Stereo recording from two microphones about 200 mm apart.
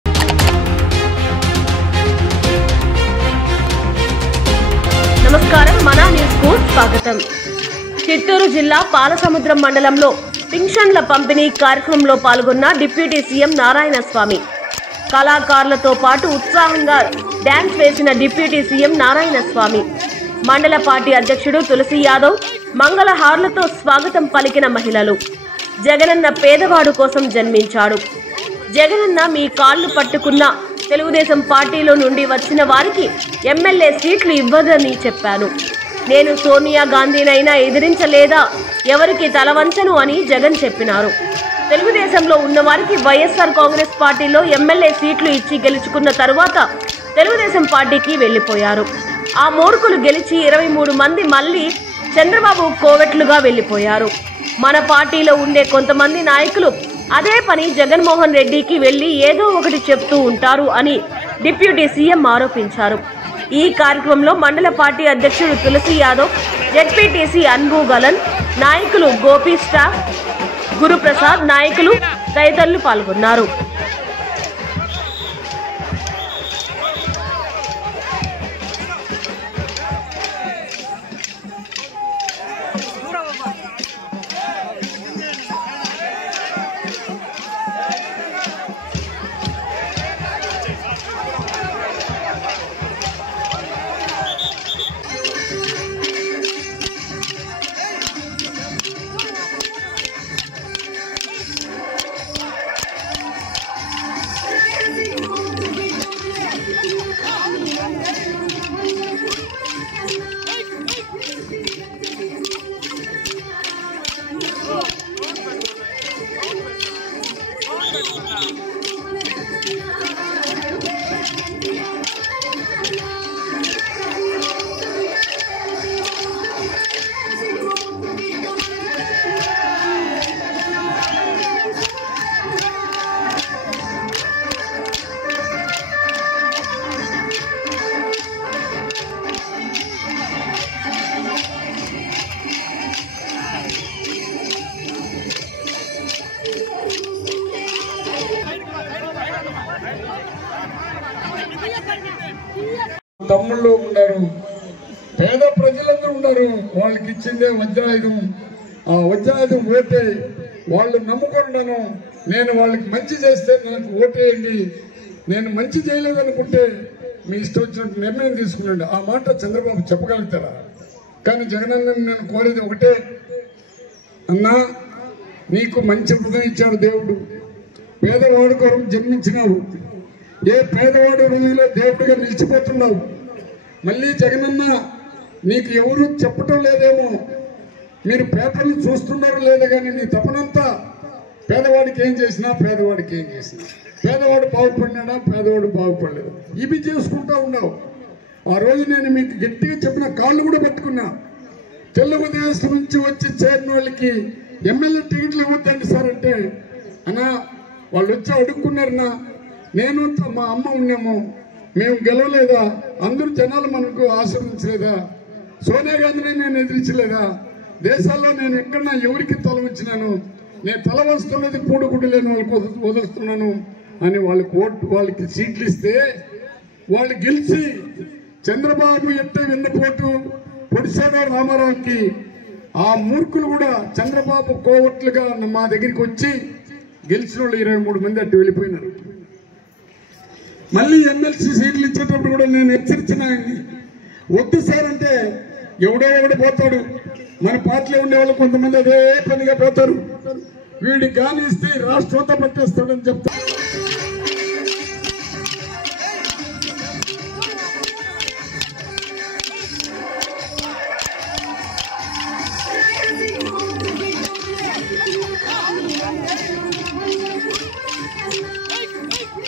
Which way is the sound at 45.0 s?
Centre (ahead or behind).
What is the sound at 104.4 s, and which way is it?
Music, 25° right (ahead or behind).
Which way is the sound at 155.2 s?
35° left (ahead or behind).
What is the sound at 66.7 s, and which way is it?
Speech, centre (ahead or behind).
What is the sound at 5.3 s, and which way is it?
Music, centre (ahead or behind).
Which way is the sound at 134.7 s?
15° right (ahead or behind).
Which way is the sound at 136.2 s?
20° right (ahead or behind).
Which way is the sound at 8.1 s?
Centre (ahead or behind).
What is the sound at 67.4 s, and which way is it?
A woman's voice, centre (ahead or behind).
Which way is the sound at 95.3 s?
20° right (ahead or behind).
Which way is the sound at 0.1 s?
Centre (ahead or behind).